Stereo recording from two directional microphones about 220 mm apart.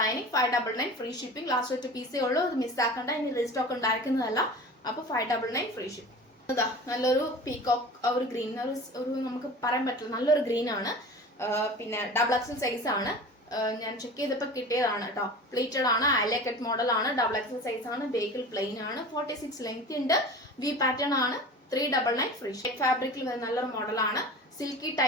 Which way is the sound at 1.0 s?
15° left (ahead or behind).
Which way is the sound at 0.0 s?
15° left (ahead or behind).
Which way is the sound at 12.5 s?
15° left (ahead or behind).